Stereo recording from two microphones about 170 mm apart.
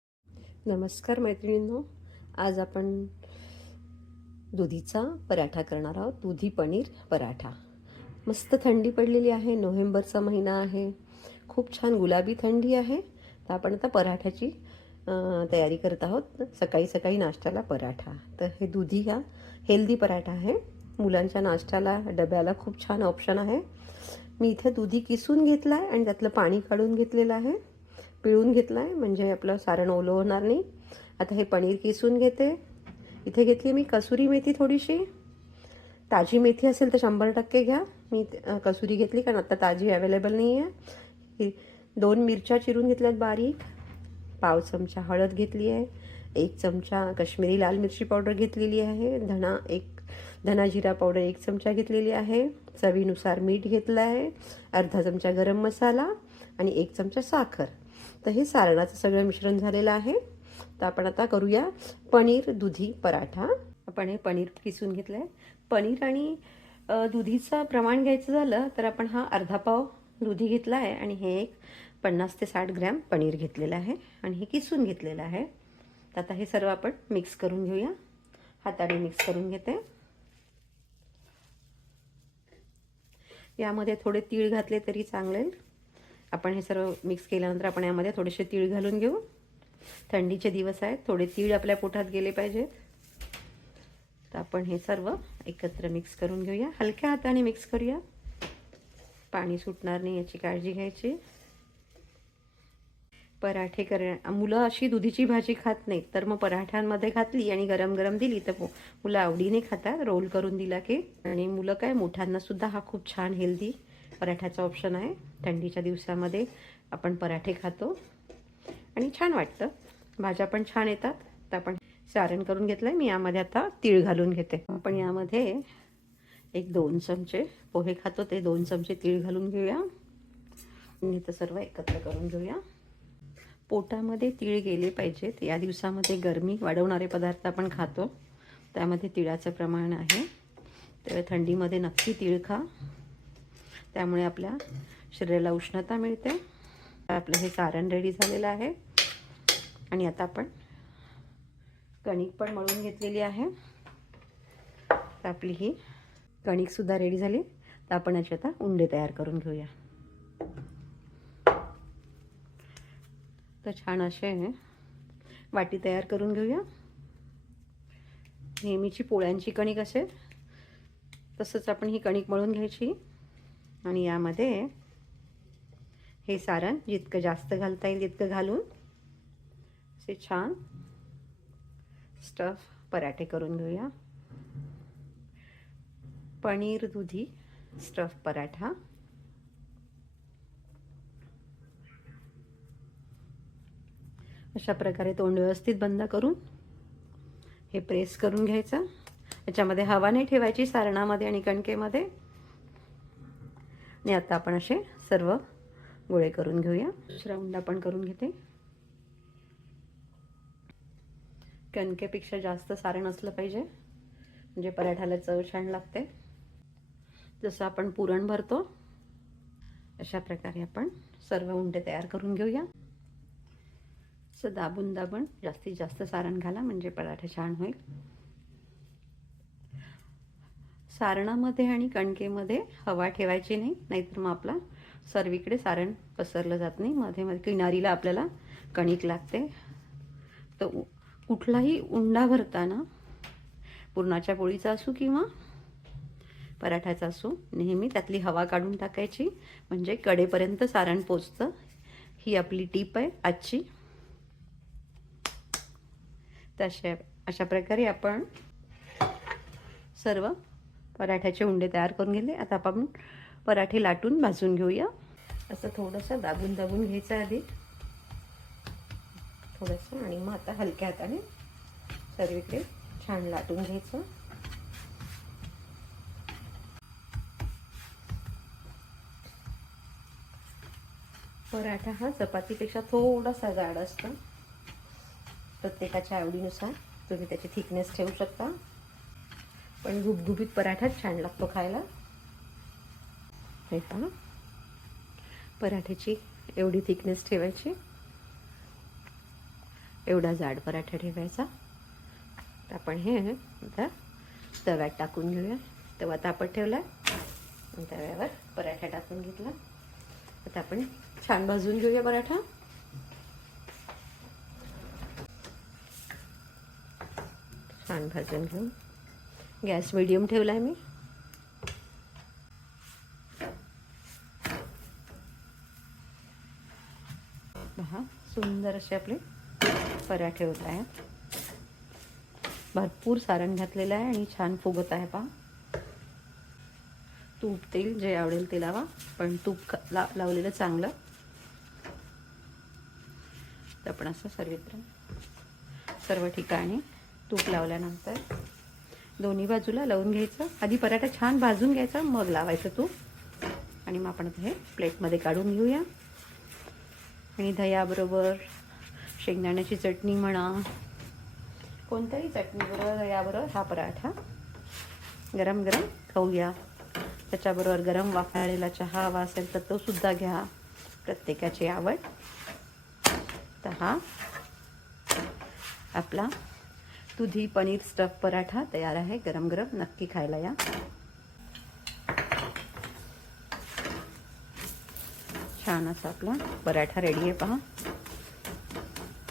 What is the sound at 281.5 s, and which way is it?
Speech, 10° right (ahead or behind).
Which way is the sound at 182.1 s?
Centre (ahead or behind).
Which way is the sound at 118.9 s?
Centre (ahead or behind).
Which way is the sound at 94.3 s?
5° right (ahead or behind).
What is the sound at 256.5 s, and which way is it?
A woman's voice, centre (ahead or behind).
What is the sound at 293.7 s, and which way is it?
Speech, 10° right (ahead or behind).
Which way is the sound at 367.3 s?
Centre (ahead or behind).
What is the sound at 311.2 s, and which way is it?
A woman's voice, 20° left (ahead or behind).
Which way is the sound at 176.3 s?
5° left (ahead or behind).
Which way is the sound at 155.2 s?
Centre (ahead or behind).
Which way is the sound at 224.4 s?
5° right (ahead or behind).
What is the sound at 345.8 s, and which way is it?
A woman's voice, centre (ahead or behind).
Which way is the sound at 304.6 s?
5° left (ahead or behind).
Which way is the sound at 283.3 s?
20° right (ahead or behind).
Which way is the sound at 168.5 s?
5° right (ahead or behind).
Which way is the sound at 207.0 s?
5° right (ahead or behind).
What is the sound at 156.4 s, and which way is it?
Speech, 15° left (ahead or behind).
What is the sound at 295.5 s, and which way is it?
Speech, 5° left (ahead or behind).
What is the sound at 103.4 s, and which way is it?
A woman's voice, centre (ahead or behind).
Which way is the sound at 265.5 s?
10° right (ahead or behind).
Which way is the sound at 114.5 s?
5° right (ahead or behind).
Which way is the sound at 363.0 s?
5° right (ahead or behind).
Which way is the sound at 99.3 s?
5° right (ahead or behind).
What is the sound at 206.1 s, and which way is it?
Speech, 15° left (ahead or behind).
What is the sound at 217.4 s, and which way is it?
A woman's voice, 10° right (ahead or behind).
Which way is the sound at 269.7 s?
10° right (ahead or behind).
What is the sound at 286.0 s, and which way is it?
Speech, 20° right (ahead or behind).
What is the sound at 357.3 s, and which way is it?
A woman's voice, centre (ahead or behind).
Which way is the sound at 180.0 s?
5° right (ahead or behind).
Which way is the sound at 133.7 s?
5° left (ahead or behind).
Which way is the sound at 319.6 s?
5° right (ahead or behind).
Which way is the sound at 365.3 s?
Centre (ahead or behind).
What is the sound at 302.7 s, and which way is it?
Speech, centre (ahead or behind).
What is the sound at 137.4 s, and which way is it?
Speech, 5° left (ahead or behind).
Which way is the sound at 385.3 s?
5° left (ahead or behind).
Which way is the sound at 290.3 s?
5° right (ahead or behind).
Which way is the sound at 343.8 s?
Centre (ahead or behind).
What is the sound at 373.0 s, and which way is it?
Typewriter, centre (ahead or behind).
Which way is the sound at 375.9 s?
Centre (ahead or behind).